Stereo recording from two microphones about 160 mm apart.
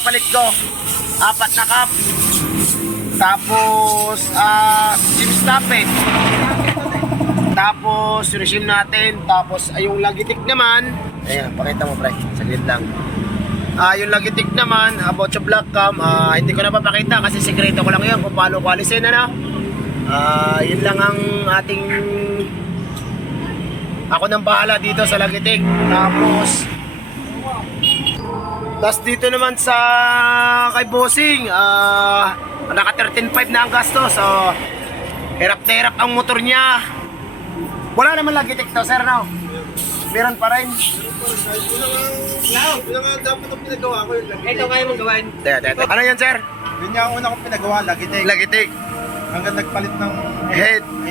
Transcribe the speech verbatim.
palit ko. Apat na cup. Tapos, ah, uh, sim stoppet. Tapos, resim natin. Tapos, ay, yung lagitik naman. Ayan, pakita mo, pre. Saglit lang. Ah, uh, yung lagitik naman, about sa black cam, uh, hindi ko na papakita kasi sekreto ko lang yun kung paano ko alisin, ano? Ah, uh, yun lang ang ating... Ako nang bahala dito sa lagitik. Tapos... Tapos dito naman sa kay Bossing, ah, uh, naka thirteen point five na ang gasto. So, hirap na hirap ang motor niya. Wala naman lagitik to, sir, no? Meron pa rin. Yun ang dapat itong pinagawa ko yung lagitik. Ito kaya mong gawin. Teka, teka. Ano yan, sir? Yun yung una kong pinagawa, lagitik. Lagitik. Hanggang nagpalit ng head.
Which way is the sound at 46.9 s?
15° left (ahead or behind).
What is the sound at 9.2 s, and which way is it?
Speech, 30° left (ahead or behind).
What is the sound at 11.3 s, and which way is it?
Speech, 20° left (ahead or behind).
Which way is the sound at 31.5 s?
Centre (ahead or behind).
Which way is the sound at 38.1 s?
20° left (ahead or behind).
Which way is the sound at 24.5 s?
10° left (ahead or behind).